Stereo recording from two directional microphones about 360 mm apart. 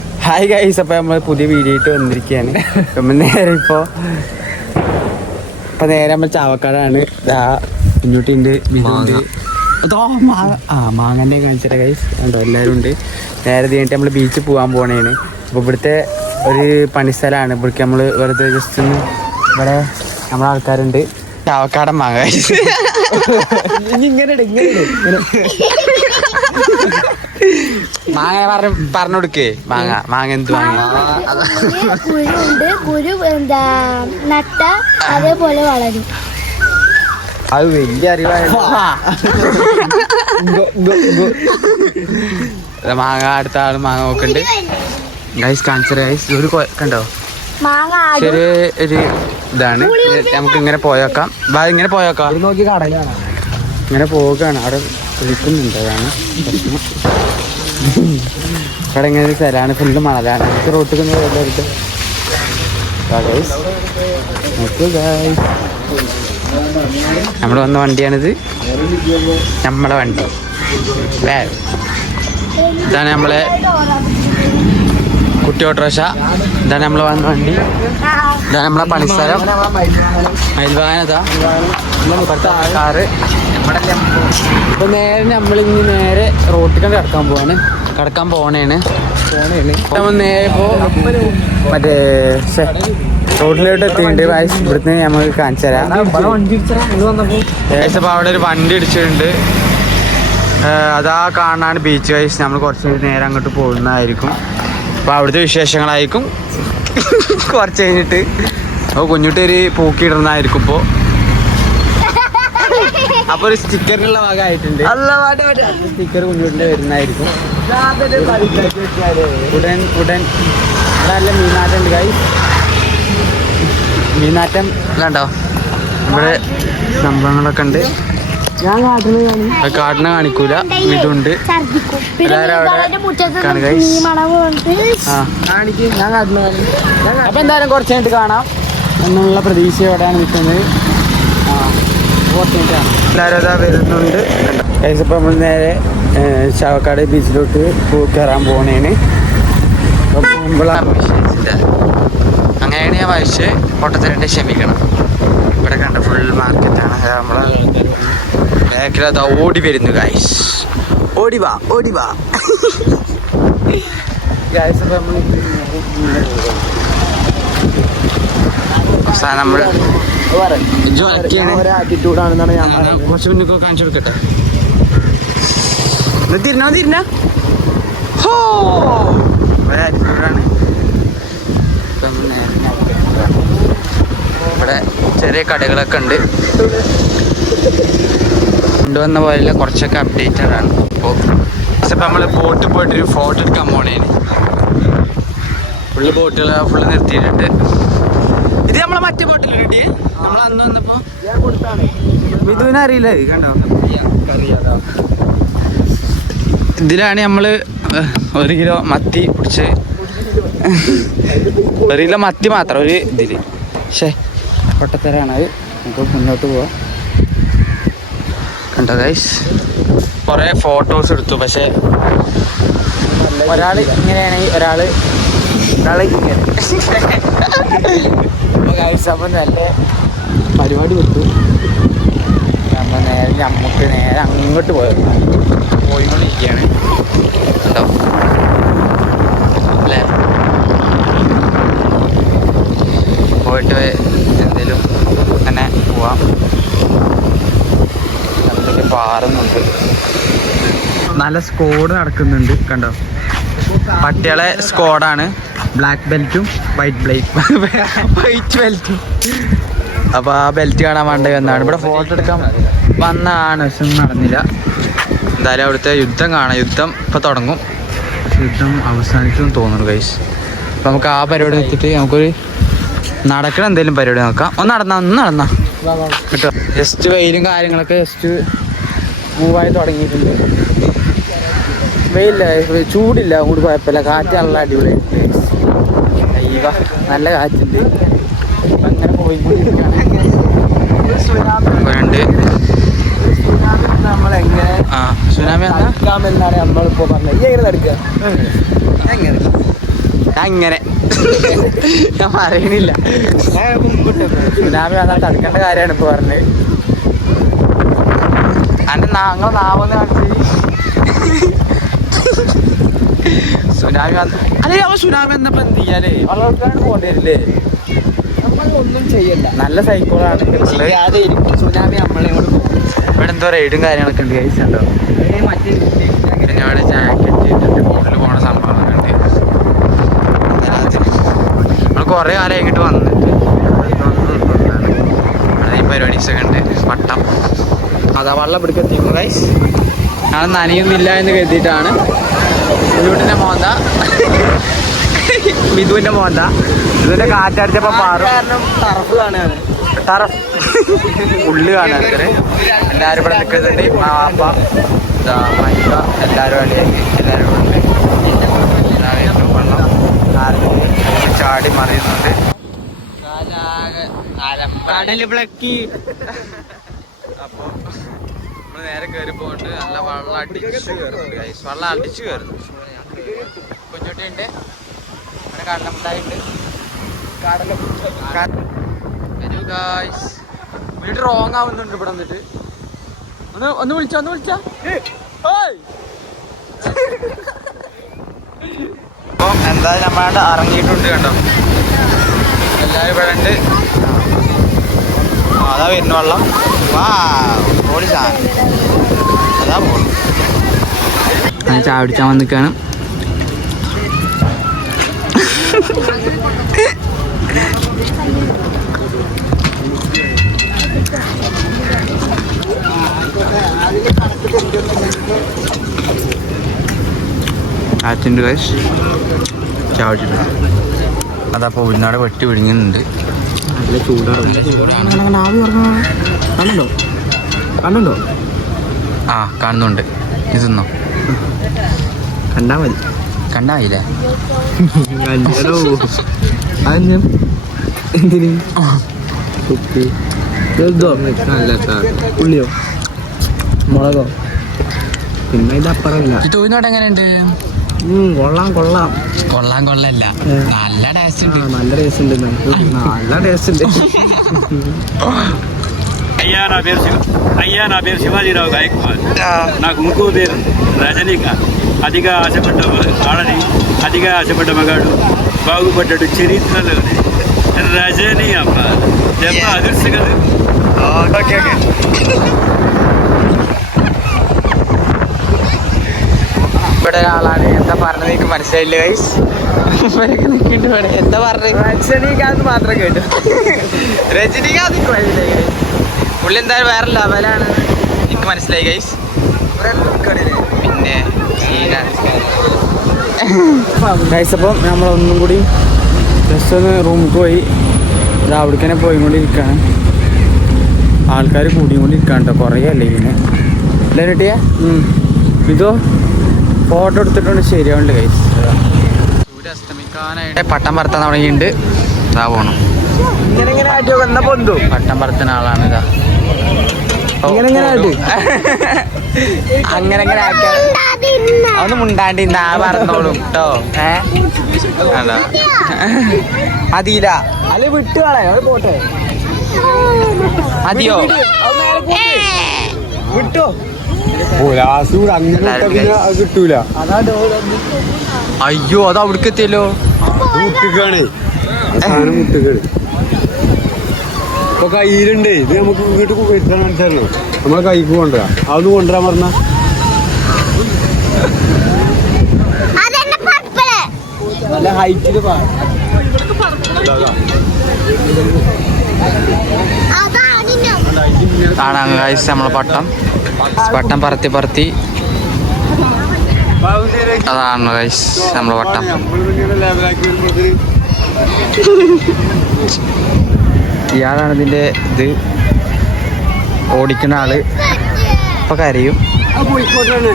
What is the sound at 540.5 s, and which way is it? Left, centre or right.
Speech, centre.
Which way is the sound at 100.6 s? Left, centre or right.
Centre.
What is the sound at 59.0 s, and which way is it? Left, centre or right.
Speech, centre.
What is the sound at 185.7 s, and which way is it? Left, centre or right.
Speech, centre.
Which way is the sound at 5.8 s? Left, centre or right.
Centre.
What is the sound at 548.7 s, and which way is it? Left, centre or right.
Speech, centre.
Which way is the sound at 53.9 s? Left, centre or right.
Centre.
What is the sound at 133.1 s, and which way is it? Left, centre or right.
Speech, centre.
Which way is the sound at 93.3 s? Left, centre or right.
Centre.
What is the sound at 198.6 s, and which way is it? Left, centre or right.
Speech, centre.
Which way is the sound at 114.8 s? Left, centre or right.
Centre.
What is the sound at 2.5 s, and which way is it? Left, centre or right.
Speech, left.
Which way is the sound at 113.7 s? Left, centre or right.
Centre.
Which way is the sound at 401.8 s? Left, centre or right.
Centre.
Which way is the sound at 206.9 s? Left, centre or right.
Centre.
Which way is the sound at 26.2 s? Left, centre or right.
Centre.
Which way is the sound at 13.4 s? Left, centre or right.
Centre.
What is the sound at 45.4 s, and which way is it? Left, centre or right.
Speech, centre.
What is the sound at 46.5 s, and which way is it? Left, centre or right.
Speech, centre.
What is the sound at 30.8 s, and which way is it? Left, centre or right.
Speech, centre.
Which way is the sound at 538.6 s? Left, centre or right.
Centre.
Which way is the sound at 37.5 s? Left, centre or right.
Centre.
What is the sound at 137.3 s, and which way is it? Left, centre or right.
Speech, centre.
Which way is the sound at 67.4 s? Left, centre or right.
Centre.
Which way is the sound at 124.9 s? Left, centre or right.
Centre.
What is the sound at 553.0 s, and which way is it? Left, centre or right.
Children playing, centre.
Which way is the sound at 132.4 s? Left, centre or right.
Centre.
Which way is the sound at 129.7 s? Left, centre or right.
Centre.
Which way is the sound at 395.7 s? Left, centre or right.
Centre.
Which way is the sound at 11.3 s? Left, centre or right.
Right.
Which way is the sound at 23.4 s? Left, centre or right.
Centre.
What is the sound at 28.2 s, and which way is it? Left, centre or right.
A man's voice, centre.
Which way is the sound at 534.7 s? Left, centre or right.
Centre.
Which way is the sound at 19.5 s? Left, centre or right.
Centre.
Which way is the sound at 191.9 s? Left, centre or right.
Centre.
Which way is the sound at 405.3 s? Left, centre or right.
Centre.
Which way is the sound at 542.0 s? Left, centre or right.
Centre.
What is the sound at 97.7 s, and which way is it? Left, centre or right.
Speech, centre.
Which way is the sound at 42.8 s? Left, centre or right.
Centre.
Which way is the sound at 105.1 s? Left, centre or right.
Centre.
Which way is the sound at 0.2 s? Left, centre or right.
Centre.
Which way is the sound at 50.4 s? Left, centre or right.
Centre.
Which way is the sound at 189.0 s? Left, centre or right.
Centre.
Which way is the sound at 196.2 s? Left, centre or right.
Centre.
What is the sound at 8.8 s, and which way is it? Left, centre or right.
Speech, right.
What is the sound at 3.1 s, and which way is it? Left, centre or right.
Speech, centre.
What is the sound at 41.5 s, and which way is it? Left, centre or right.
Snicker, centre.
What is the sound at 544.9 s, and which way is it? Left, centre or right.
Speech, left.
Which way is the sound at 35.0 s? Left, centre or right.
Centre.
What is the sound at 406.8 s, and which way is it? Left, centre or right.
Vehicle, centre.